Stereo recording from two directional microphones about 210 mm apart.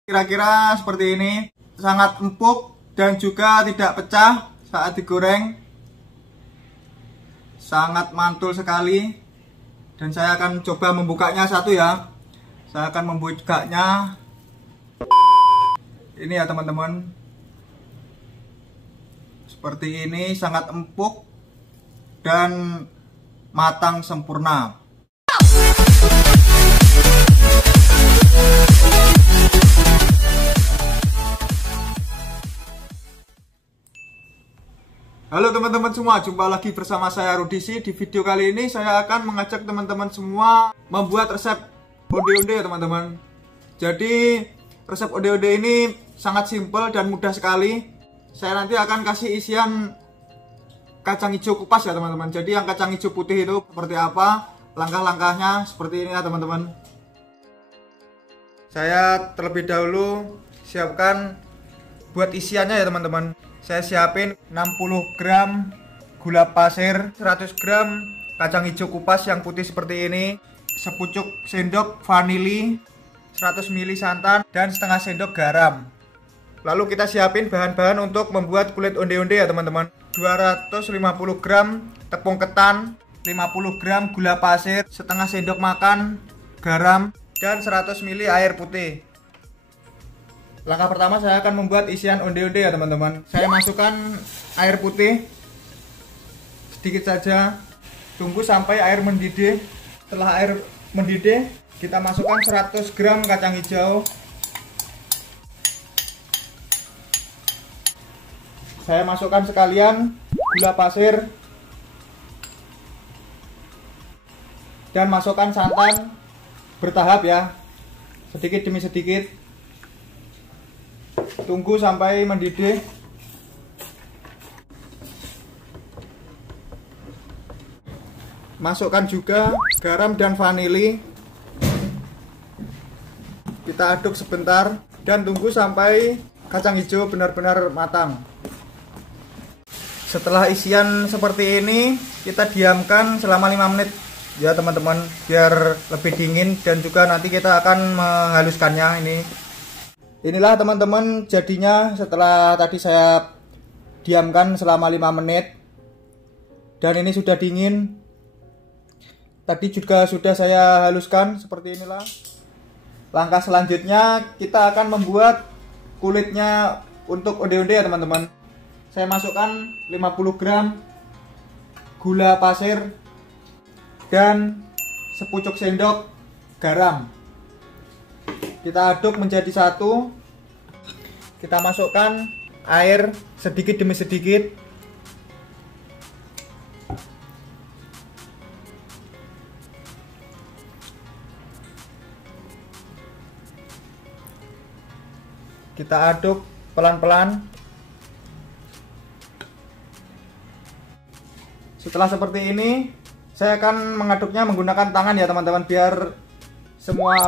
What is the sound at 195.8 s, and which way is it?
Speech, 40° left (ahead or behind).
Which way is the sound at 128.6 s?
20° left (ahead or behind).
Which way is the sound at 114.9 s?
30° left (ahead or behind).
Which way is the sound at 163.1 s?
15° left (ahead or behind).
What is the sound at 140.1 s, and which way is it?
A man's voice, 10° left (ahead or behind).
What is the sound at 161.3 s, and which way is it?
Speech, 20° left (ahead or behind).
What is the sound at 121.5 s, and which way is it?
Speech, 30° left (ahead or behind).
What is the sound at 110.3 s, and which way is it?
Music, centre (ahead or behind).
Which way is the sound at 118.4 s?
30° left (ahead or behind).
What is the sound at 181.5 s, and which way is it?
Speech, 35° left (ahead or behind).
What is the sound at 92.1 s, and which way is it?
Speech, 40° left (ahead or behind).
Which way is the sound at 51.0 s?
5° right (ahead or behind).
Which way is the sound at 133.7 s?
20° left (ahead or behind).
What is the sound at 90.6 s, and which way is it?
A man's voice, 40° left (ahead or behind).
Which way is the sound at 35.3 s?
5° right (ahead or behind).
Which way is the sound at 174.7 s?
Centre (ahead or behind).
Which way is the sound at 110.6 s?
25° left (ahead or behind).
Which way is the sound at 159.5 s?
20° left (ahead or behind).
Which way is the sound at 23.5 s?
Centre (ahead or behind).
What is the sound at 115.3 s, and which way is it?
Speech, 25° left (ahead or behind).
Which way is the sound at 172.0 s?
20° left (ahead or behind).